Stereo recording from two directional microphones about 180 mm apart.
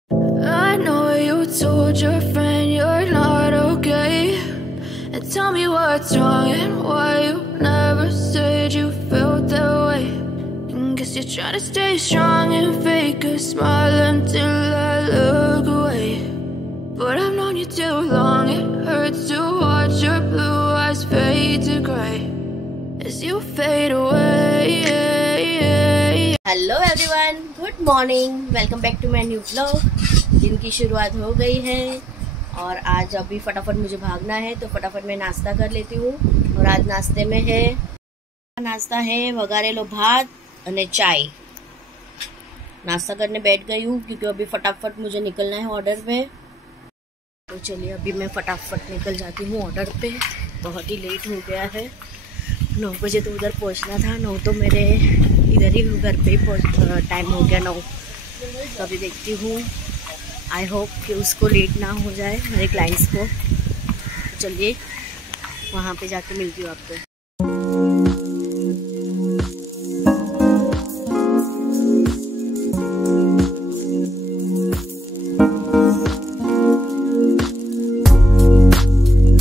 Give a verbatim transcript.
I know you told your friend you're not okay, and tell me what's wrong and why you never said you felt that way. And guess you're trying to stay strong and fake a smile until I look away. But I've known you too long, it hurts to watch your blue eyes fade to grey as you fade away. Hello everyone, good morning, welcome back to my new vlog. दिन की शुरुआत हो गई है और आज अभी फटाफट मुझे भागना है, तो फटाफट मैं नाश्ता कर लेती हूँ। और आज नाश्ते में है नाश्ता है वगारेलो भात और चाय। नाश्ता करने बैठ गई हूँ क्योंकि अभी फटाफट मुझे निकलना है ऑर्डर पे। तो चलिए अभी मैं फटाफट निकल जाती हूँ ऑर्डर पे। बहुत ही लेट हो गया है, नौ बजे तो उधर पहुँचना था। नौ तो मेरे इधर ही घर पे ही टाइम हो गया नौ। तो अभी देखती हूँ, आई होप कि उसको लेट ना हो जाए, मेरे क्लाइंट्स को। चलिए वहाँ पे जाके मिलती हूँ आपको।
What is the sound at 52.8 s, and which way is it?
Speech, 5° right (ahead or behind).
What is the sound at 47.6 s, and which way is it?
Speech, 10° right (ahead or behind).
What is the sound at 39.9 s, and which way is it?
Speech, 20° right (ahead or behind).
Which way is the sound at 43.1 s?
20° right (ahead or behind).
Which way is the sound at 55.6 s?
10° right (ahead or behind).